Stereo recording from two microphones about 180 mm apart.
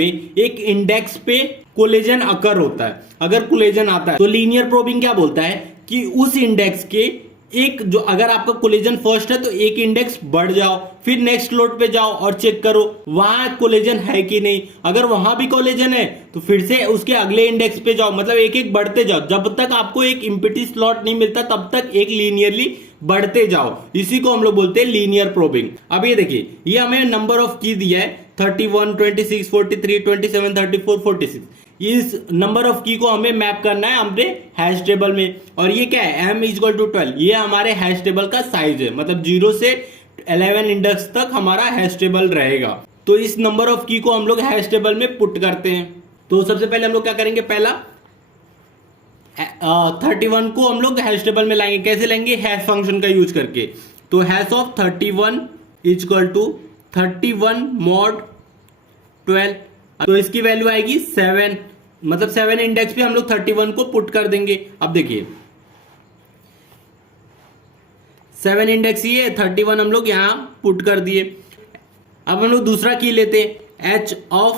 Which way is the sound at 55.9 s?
65° right (ahead or behind).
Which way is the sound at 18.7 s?
45° right (ahead or behind).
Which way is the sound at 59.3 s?
70° right (ahead or behind).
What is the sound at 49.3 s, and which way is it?
Speech, 45° right (ahead or behind).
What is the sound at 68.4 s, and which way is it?
Speech, 65° right (ahead or behind).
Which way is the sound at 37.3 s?
50° right (ahead or behind).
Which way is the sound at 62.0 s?
60° right (ahead or behind).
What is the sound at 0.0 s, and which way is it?
Speech, 50° right (ahead or behind).